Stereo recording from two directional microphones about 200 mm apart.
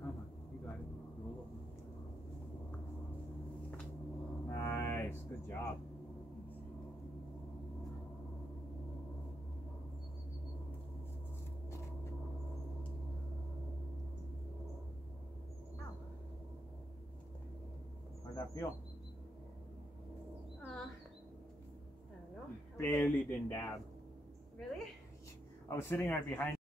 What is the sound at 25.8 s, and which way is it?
Speech, 10° left (ahead or behind).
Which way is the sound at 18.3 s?
15° left (ahead or behind).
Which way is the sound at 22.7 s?
10° left (ahead or behind).